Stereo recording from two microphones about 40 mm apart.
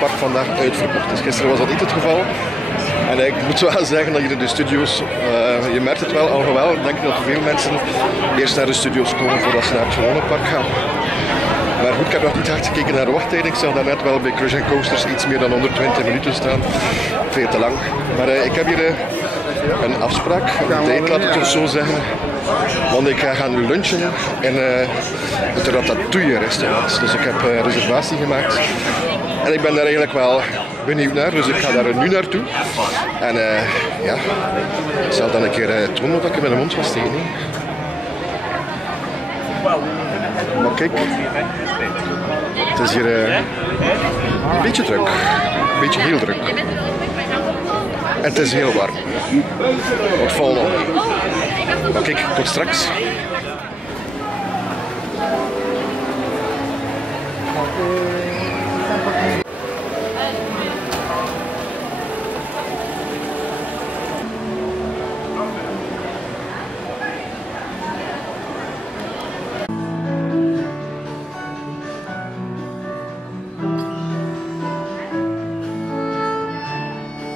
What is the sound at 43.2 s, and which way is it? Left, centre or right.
A man's voice, centre.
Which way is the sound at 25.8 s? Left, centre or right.
Centre.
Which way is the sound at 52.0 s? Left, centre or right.
Centre.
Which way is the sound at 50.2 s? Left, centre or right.
Centre.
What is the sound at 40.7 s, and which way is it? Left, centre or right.
Speech, centre.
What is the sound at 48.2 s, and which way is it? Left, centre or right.
Speech, centre.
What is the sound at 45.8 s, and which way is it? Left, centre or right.
Speech, centre.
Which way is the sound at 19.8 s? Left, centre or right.
Centre.